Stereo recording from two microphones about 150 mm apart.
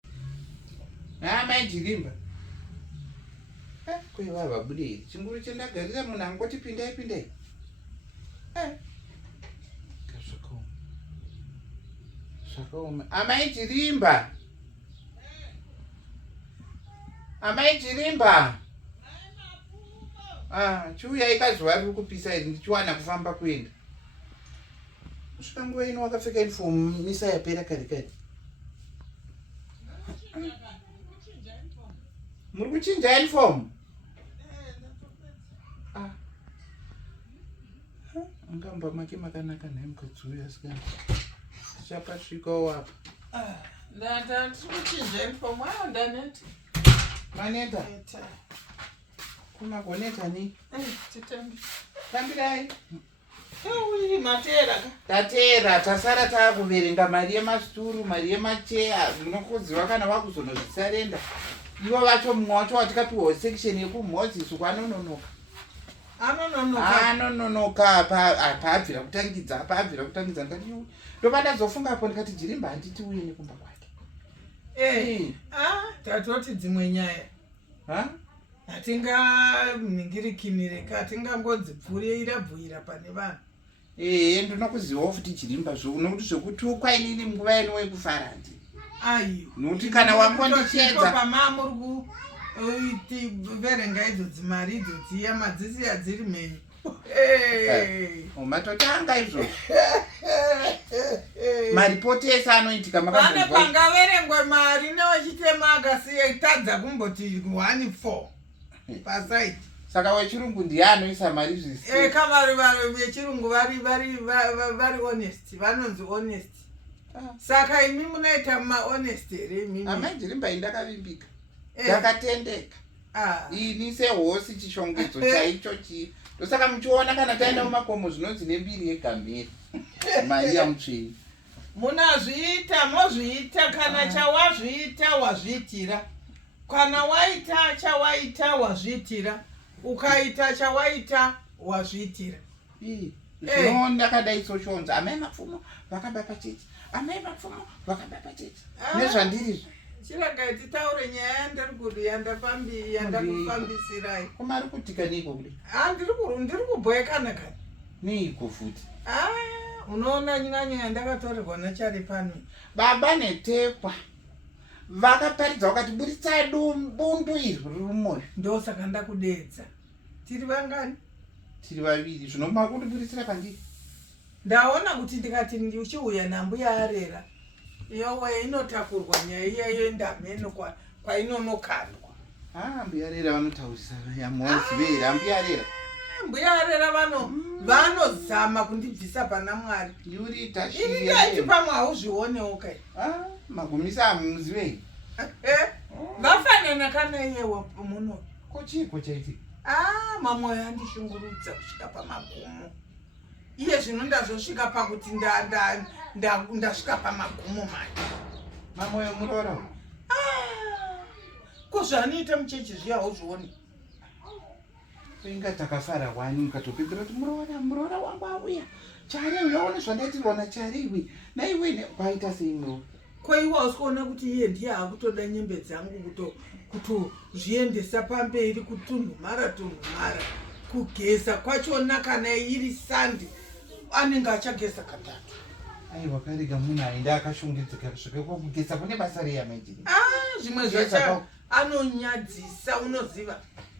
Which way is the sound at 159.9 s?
15° right (ahead or behind).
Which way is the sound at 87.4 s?
20° left (ahead or behind).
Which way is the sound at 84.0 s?
25° left (ahead or behind).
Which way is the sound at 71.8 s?
20° left (ahead or behind).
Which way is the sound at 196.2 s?
10° right (ahead or behind).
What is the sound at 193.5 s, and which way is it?
Speech, 20° left (ahead or behind).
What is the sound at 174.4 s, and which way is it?
Speech, 20° right (ahead or behind).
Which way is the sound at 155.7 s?
10° right (ahead or behind).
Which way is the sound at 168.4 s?
15° right (ahead or behind).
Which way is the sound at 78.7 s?
25° right (ahead or behind).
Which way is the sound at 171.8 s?
25° left (ahead or behind).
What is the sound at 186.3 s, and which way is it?
Speech, 10° right (ahead or behind).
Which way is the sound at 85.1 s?
40° left (ahead or behind).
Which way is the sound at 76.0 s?
20° right (ahead or behind).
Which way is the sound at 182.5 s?
20° left (ahead or behind).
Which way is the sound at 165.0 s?
25° left (ahead or behind).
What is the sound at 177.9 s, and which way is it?
Speech, 15° right (ahead or behind).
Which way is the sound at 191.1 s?
5° right (ahead or behind).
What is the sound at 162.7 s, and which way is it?
Speech, 30° left (ahead or behind).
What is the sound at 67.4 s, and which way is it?
Speech, 25° left (ahead or behind).